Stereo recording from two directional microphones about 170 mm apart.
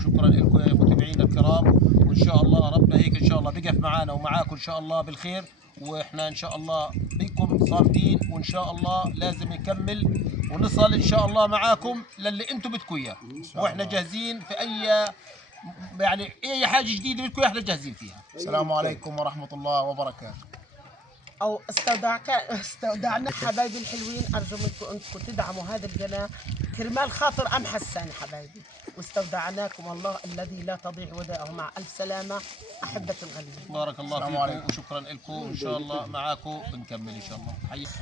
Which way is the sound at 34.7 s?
Centre (ahead or behind).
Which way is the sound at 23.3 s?
10° left (ahead or behind).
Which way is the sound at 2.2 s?
Centre (ahead or behind).